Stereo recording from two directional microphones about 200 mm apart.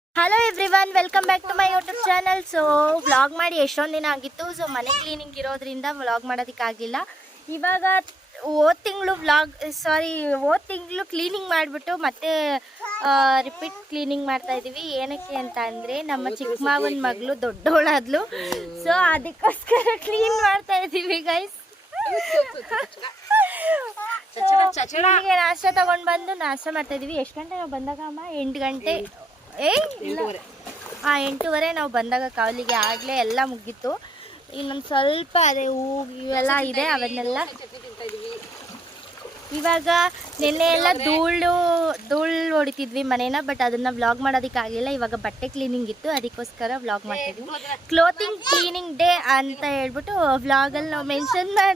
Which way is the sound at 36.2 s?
15° left (ahead or behind).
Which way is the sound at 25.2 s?
Centre (ahead or behind).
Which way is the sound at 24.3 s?
30° left (ahead or behind).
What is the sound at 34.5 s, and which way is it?
Speech, 25° left (ahead or behind).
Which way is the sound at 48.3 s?
20° left (ahead or behind).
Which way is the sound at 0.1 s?
5° left (ahead or behind).